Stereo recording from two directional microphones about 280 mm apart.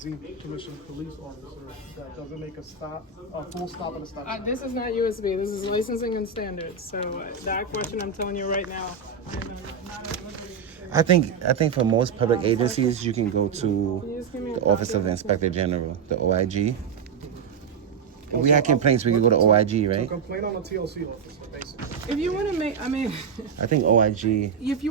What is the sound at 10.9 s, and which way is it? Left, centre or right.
Speech, centre.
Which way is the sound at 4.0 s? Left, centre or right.
Left.